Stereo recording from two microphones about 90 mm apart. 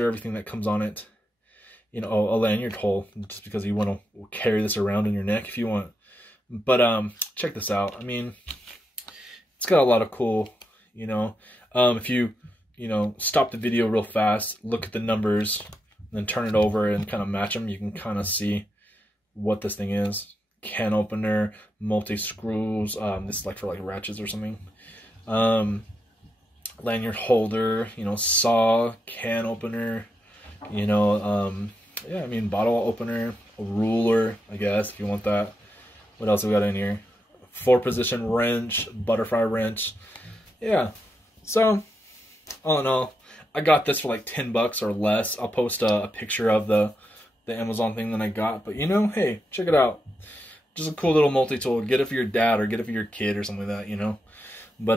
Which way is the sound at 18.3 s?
20° left (ahead or behind).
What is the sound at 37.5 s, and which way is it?
Speech, 25° left (ahead or behind).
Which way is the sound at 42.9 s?
10° left (ahead or behind).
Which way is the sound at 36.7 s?
20° left (ahead or behind).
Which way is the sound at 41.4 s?
30° left (ahead or behind).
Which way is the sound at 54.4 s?
25° left (ahead or behind).